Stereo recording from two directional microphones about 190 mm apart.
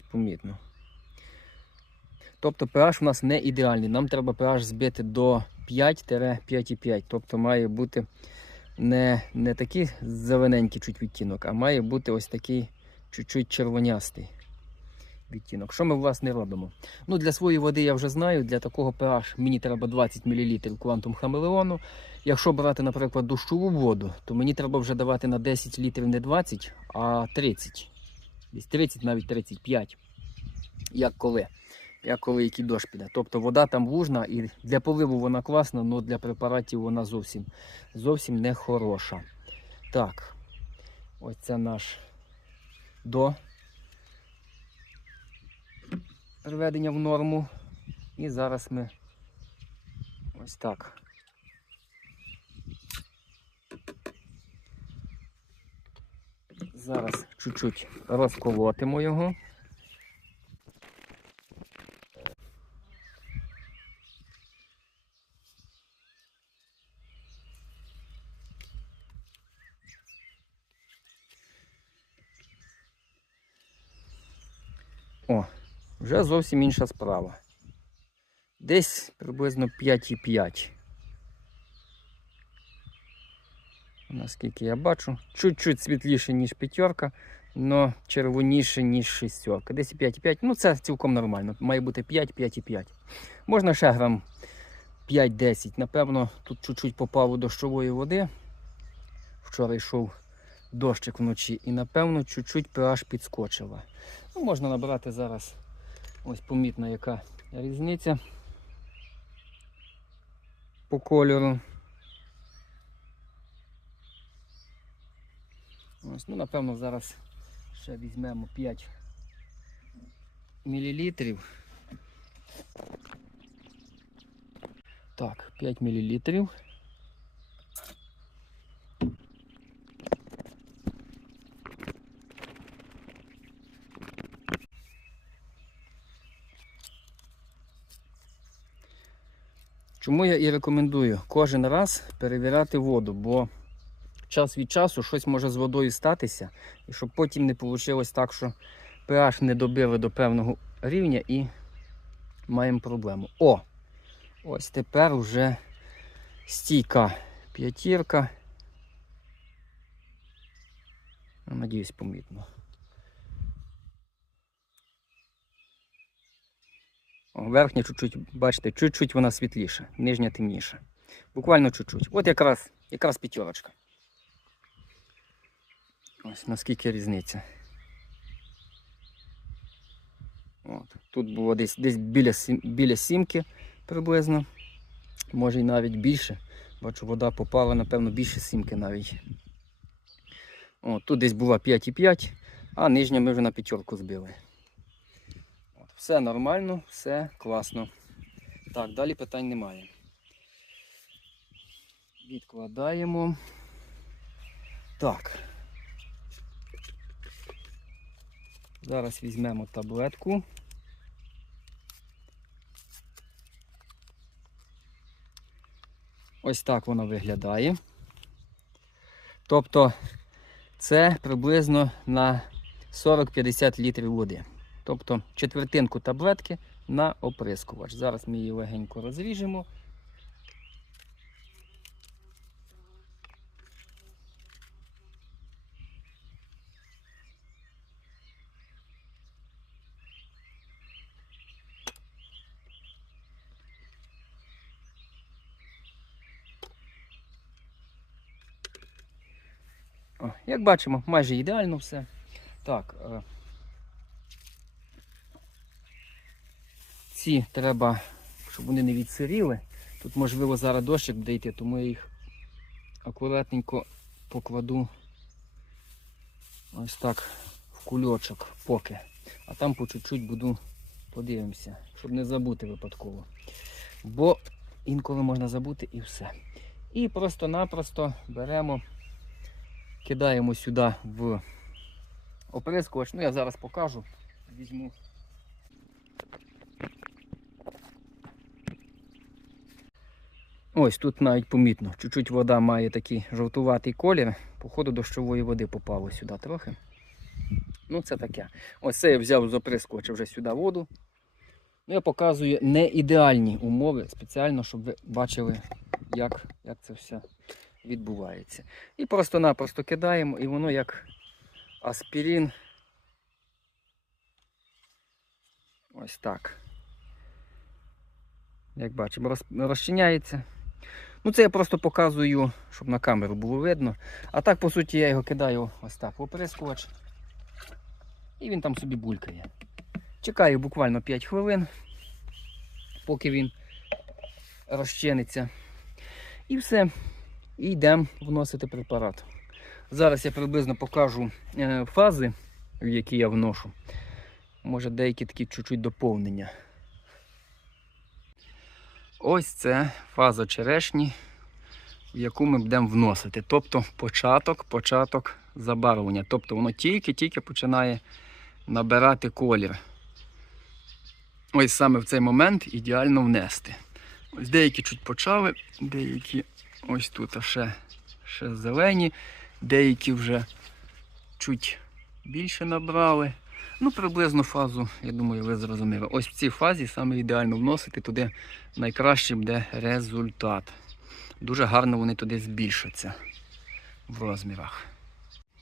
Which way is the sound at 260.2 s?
25° left (ahead or behind).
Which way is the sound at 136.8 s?
30° left (ahead or behind).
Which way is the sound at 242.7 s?
40° right (ahead or behind).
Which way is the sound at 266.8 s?
30° left (ahead or behind).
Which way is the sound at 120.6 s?
30° left (ahead or behind).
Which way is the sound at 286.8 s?
5° right (ahead or behind).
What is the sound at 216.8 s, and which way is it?
Speech, 30° left (ahead or behind).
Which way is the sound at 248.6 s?
15° left (ahead or behind).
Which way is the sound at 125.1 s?
35° left (ahead or behind).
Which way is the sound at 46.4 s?
10° left (ahead or behind).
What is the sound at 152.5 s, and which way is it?
Speech, 10° left (ahead or behind).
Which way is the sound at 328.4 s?
20° left (ahead or behind).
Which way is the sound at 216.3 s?
30° left (ahead or behind).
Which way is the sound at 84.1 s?
15° left (ahead or behind).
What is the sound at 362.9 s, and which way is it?
Speech, 5° left (ahead or behind).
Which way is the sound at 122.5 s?
40° left (ahead or behind).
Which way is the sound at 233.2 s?
15° left (ahead or behind).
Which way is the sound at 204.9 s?
15° left (ahead or behind).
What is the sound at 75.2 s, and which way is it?
Speech, 10° left (ahead or behind).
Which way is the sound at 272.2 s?
30° left (ahead or behind).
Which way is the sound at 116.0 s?
25° left (ahead or behind).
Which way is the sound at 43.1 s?
20° left (ahead or behind).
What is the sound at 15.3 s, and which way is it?
Speech, 15° left (ahead or behind).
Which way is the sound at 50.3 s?
15° left (ahead or behind).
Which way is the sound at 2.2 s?
15° left (ahead or behind).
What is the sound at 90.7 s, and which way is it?
Speech, 15° left (ahead or behind).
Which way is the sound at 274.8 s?
20° left (ahead or behind).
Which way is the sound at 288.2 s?
5° right (ahead or behind).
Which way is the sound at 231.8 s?
35° left (ahead or behind).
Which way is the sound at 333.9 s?
30° left (ahead or behind).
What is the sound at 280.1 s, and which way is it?
Speech, 25° left (ahead or behind).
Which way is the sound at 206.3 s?
15° left (ahead or behind).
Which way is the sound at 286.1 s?
25° right (ahead or behind).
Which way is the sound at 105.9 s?
20° left (ahead or behind).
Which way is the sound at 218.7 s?
20° left (ahead or behind).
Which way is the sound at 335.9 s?
Centre (ahead or behind).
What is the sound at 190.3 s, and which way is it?
Speech, 15° left (ahead or behind).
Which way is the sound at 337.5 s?
15° left (ahead or behind).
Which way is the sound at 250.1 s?
15° left (ahead or behind).